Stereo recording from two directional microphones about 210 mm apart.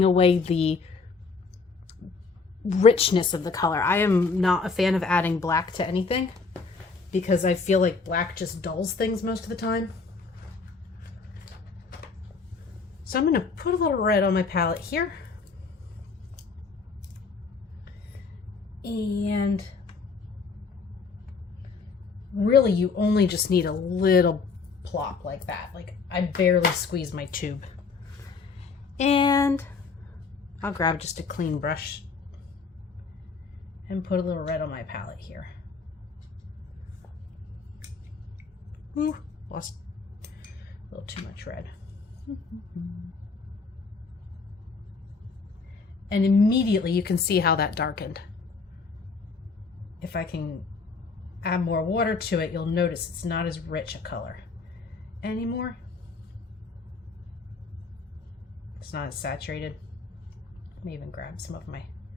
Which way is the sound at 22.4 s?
50° left (ahead or behind).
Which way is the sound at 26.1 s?
50° left (ahead or behind).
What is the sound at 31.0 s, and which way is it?
Speech, 35° left (ahead or behind).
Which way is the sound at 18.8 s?
45° left (ahead or behind).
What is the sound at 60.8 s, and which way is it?
Speech, 50° left (ahead or behind).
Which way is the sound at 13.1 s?
45° left (ahead or behind).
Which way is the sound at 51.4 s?
50° left (ahead or behind).